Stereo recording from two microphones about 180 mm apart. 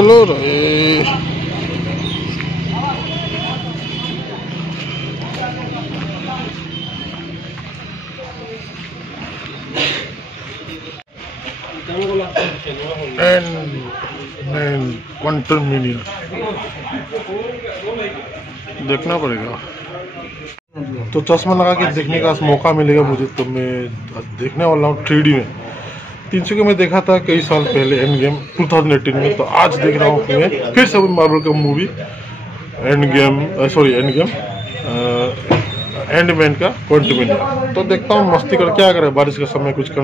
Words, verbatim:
Allora, eh... and and quantum million देखना पड़ेगा। तो चश्मा लगा के देखने का मौका मिलेगा मुझे, तो मैं देखने वाला हूँ थ्री डी में। तीन सौ के मैं देखा था कई साल पहले end game two thousand eighteen में, तो आज देख रहा हूँ मैं फिर से मार्वल का movie end game sorry end game and man का क्वांटम मिलियन। तो देखता हूँ मस्ती कर क्या करे बारिश के समय कुछ कर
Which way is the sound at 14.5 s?
20° left (ahead or behind).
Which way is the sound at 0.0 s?
25° left (ahead or behind).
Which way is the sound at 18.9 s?
15° left (ahead or behind).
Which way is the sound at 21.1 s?
10° left (ahead or behind).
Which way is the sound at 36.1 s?
5° left (ahead or behind).